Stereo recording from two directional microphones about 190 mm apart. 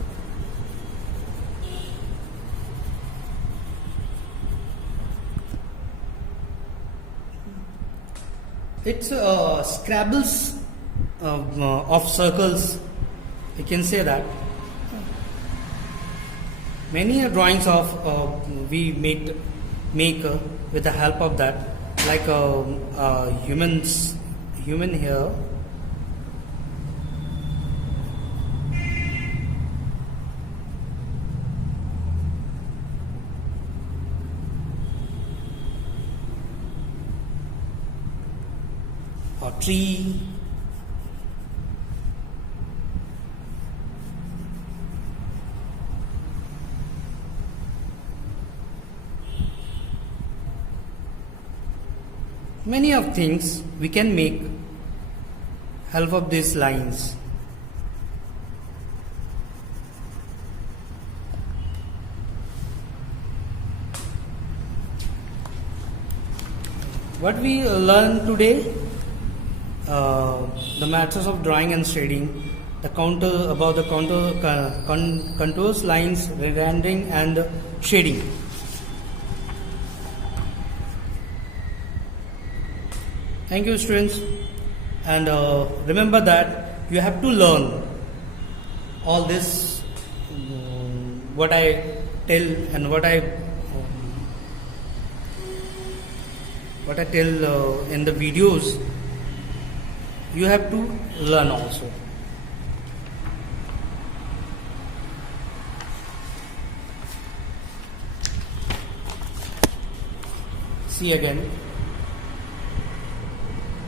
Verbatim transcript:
It's uh, Scrabbles uh, uh, of circles, you can say that. Many drawings of uh, we make make uh, with the help of that, like uh, uh, humans, human here. Or tree, many of things we can make help of these lines. What we learn today, uh, the matters of drawing and shading, the counter about the counter uh, con contours, lines, rendering, and shading. Thank you, students, and uh, remember that you have to learn all this, um, what I tell and what I um, what I tell uh, in the videos. You have to learn also. See again.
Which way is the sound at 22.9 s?
45° right (ahead or behind).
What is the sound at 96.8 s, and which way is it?
A man's voice, 45° right (ahead or behind).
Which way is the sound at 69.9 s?
40° right (ahead or behind).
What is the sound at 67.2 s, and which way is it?
Speech, 35° right (ahead or behind).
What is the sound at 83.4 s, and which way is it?
A man's voice, 50° right (ahead or behind).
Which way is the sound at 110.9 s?
25° right (ahead or behind).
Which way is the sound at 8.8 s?
45° right (ahead or behind).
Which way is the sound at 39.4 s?
40° right (ahead or behind).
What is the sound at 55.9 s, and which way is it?
A woman's voice, 45° right (ahead or behind).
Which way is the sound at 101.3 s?
30° right (ahead or behind).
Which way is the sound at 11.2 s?
50° right (ahead or behind).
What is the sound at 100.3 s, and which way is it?
A man's voice, 50° right (ahead or behind).